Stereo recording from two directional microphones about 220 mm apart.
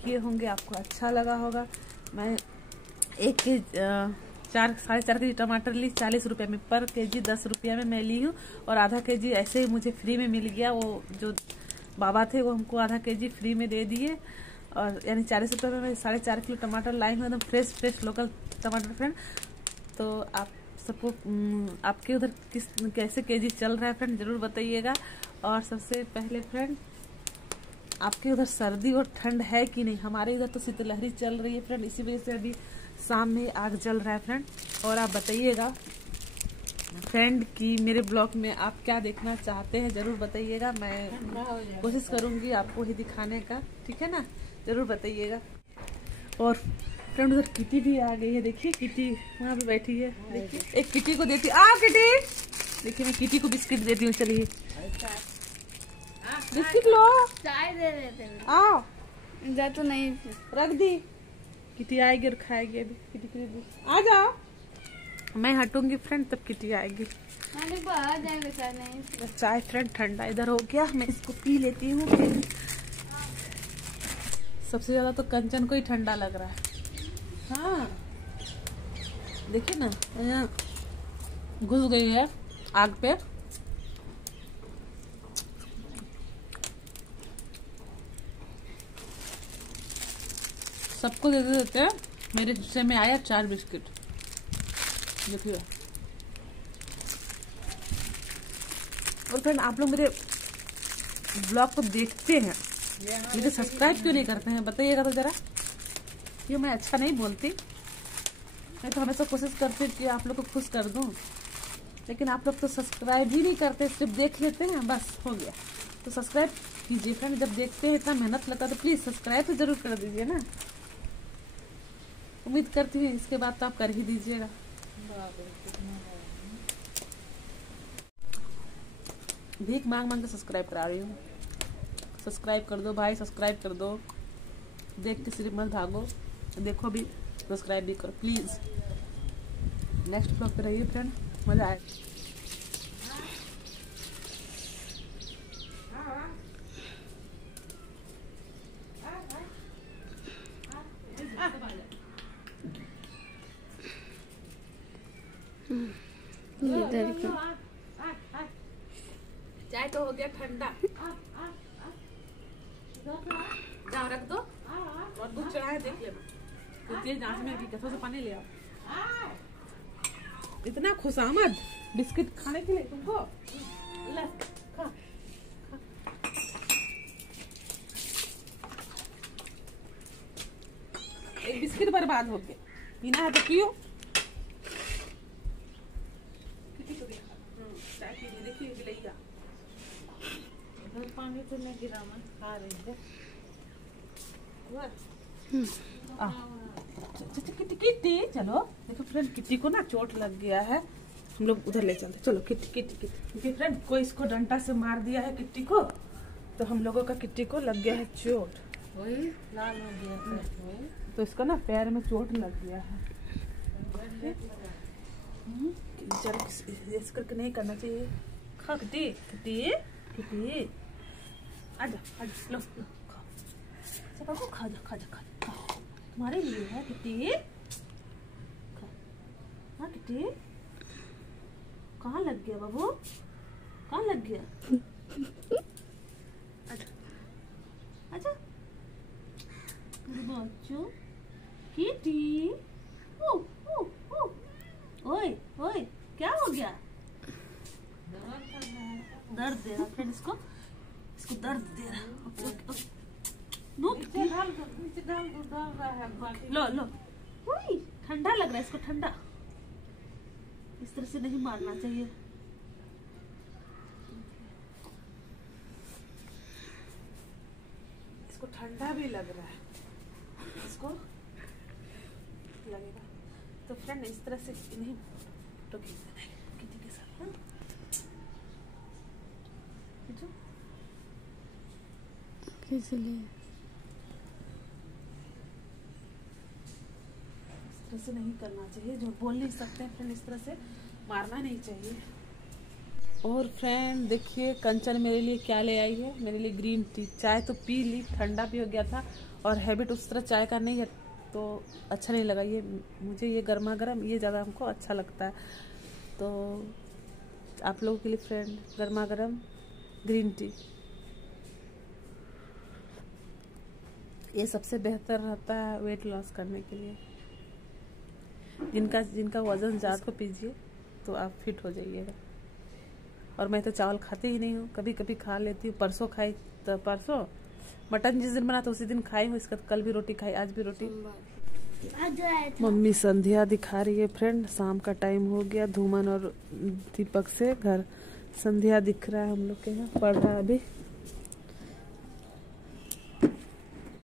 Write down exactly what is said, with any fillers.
किए होंगे, आपको अच्छा लगा होगा। मैं एक के चार साढ़े चार के जी टमाटर ली, चालीस रुपये में पर के जी दस रुपया में मैं ली हूँ। और आधा के जी ऐसे ही मुझे फ्री में मिल गया, वो जो बाबा थे वो हमको आधा के जी फ्री में दे दिए। और यानी चालीस रुपये में मैं साढ़े चार किलो टमाटर लाई हूँ, एकदम फ्रेश फ्रेश लोकल टमाटर फ्रेंड। तो आप सबको आपके उधर किस कैसे केजी चल रहा है फ्रेंड ज़रूर बताइएगा। और सबसे पहले फ्रेंड आपके उधर सर्दी और ठंड है कि नहीं? हमारे इधर तो शीतलहरी चल रही है फ्रेंड, इसी वजह से अभी शाम में आग जल रहा है फ्रेंड। और आप बताइएगा फ्रेंड कि मेरे ब्लॉग में आप क्या देखना चाहते हैं ज़रूर बताइएगा। मैं कोशिश करूँगी आपको ही दिखाने का, ठीक है ना, ज़रूर बताइएगा। और फ्रेंड उधर किटी भी आ गई है, देखिए किटी वहाँ पे बैठी है, देखिए। एक किटी को देती, आ किटी, देखिए मैं किटी को बिस्किट देती हूँ। चलिए बिस्किट लो, चाय दे देते हैं। आओ जा तो नहीं रख दी, किटी आएगी और खाएगी। अभी किटी किटी आ जाओ, मैं हटूंगी फ्रेंड तब किटी आएगी। चाय फ्रेंड ठंडा इधर हो गया, मैं इसको पी लेती हूँ। सबसे ज्यादा तो कंचन को ही ठंडा लग रहा है। हाँ देखिए ना, यहाँ घुस गई है आग पे। सबको दे देते हैं। मेरे हिस्से में आया चार बिस्किट, देखिए। और फ्रेंड आप लोग मेरे ब्लॉग को देखते हैं, मुझे सब्सक्राइब क्यों नहीं करते हैं बताइएगा तो जरा। ये मैं अच्छा नहीं बोलती, मैं तो हमेशा कोशिश करती हूँ कि आप लोग को खुश कर दूं, लेकिन आप लोग तो सब्सक्राइब ही नहीं करते, सिर्फ देख लेते हैं बस हो गया। तो सब्सक्राइब कीजिए फ्रेंड, जब देखते हैं इतना मेहनत लगता है तो प्लीज सब्सक्राइब तो जरूर कर दीजिए ना। उम्मीद करती हूँ इसके बाद तो आप कर ही दीजिएगा। भीख मांग मांग के सब्सक्राइब करा रही हूँ। सब्सक्राइब कर दो भाई, सब्सक्राइब कर दो, देख के सिर्फ मत भागो, देखो भी, सब्सक्राइब भी करो प्लीज। नेक्स्ट ब्लॉग पे रहिए फ्रेंड, मजा आए। चाय तो हो गया ठंडा, जाओ रख दो और दूध चढ़ाए देख लेना। तो तेज आंच में कैसे से पानी ले आओ। इतना खुशामद बिस्किट खाने के लिए तुमको, ले खा, खा। एक बिस्किट बर्बाद हो गया, पीना है तो पियो। देखिए बिलैया इधर पानी तो नहीं गिरा मैं खा रही थी किट्टी किट्टी चलो देखो फ्रेंड किट्टी को ना चोट लग गया है हम लोग उधर ले चलते चलो किट्टी किट्टी किट्टी देखिए फ्रेंड कोई इसको डंडा से मार दिया है किट्टी को तो हम लोगों का किट्टी को लग गया है चोट वही लाल हो गया तो इसका ना पैर में चोट लग गया है इस करके नहीं करना चाहिए खा किट्टी किट्टी किट्टी आजा आजा लो लो खा सबको खा जा खा जा खा जा तुम्हारे लिए है किट्टी खा हाँ किट्टी कहाँ लग गया बाबू कहाँ लग गया आजा आजा बच्चों किट्टी ओ ओ ओ ओए ओए क्या हो गया दर्द दे रहा फ्रेंड इसको इसको दर्द दे रहा लो लो ठंडा लग रहा है इसको ठंडा इस तरह से नहीं मारना चाहिए इसको ठंडा भी लग रहा है इसको लगेगा तो फ्रेंड इस तरह से नहीं तो किट्टी के साथ हाँ? कैसे लिए इस तरह से नहीं करना चाहिए जो बोल नहीं सकते हैं फ्रेंड इस तरह से मारना नहीं चाहिए। और फ्रेंड देखिए कंचन मेरे लिए क्या ले आई है मेरे लिए ग्रीन टी चाय तो पी ली ठंडा भी हो गया था और हैबिट उस तरह चाय का नहीं है तो अच्छा नहीं लगा ये मुझे ये गर्मा गर्म ये ज़्यादा हमको अच्छा लगता है तो आप लोगों के लिए फ्रेंड गर्मा गर्म ग्रीन टी ये सबसे बेहतर रहता है वेट लॉस करने के लिए जिनका जिनका वजन ज़्यादा को पीजिए तो आप फिट हो जाइएगा। और मैं तो चावल खाती ही नहीं हूँ कभी कभी खा लेती हूँ परसों खाई तो परसों मटन जिस दिन बना तो उसी दिन खाई हूँ इसका कल भी रोटी खाई आज भी रोटी। मम्मी संध्या दिखा रही है फ्रेंड शाम का टाइम हो गया धूमन और दीपक से घर संध्या दिख रहा है हम लोग के यहाँ पढ़ रहा है अभी।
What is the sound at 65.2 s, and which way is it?
Speech, 10° left (ahead or behind).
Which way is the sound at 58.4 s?
20° left (ahead or behind).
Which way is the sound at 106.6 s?
10° left (ahead or behind).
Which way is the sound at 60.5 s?
30° left (ahead or behind).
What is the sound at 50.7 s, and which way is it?
Speech, 20° left (ahead or behind).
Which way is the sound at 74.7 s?
20° left (ahead or behind).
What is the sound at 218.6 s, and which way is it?
A woman's voice, centre (ahead or behind).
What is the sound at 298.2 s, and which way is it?
Speech, 5° left (ahead or behind).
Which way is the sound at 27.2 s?
20° right (ahead or behind).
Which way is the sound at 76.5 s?
Centre (ahead or behind).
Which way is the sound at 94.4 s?
5° right (ahead or behind).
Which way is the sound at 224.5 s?
5° left (ahead or behind).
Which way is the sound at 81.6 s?
20° left (ahead or behind).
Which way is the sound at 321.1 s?
15° left (ahead or behind).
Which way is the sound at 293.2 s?
25° left (ahead or behind).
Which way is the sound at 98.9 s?
10° right (ahead or behind).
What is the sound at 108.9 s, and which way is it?
Speech, 10° left (ahead or behind).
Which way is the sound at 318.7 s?
10° left (ahead or behind).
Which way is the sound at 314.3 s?
15° left (ahead or behind).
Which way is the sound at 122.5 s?
15° left (ahead or behind).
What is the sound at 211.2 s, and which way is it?
Speech, 10° right (ahead or behind).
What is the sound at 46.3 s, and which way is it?
Speech, 10° left (ahead or behind).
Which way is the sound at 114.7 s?
15° left (ahead or behind).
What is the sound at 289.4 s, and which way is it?
A woman's voice, 15° left (ahead or behind).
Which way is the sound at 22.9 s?
10° left (ahead or behind).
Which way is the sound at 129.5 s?
15° left (ahead or behind).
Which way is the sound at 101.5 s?
10° left (ahead or behind).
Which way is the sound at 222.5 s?
5° left (ahead or behind).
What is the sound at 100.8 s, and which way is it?
Crumpling, 10° right (ahead or behind).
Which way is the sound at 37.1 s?
10° left (ahead or behind).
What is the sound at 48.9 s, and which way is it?
A woman's voice, 35° left (ahead or behind).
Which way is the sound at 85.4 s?
15° left (ahead or behind).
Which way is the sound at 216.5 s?
15° right (ahead or behind).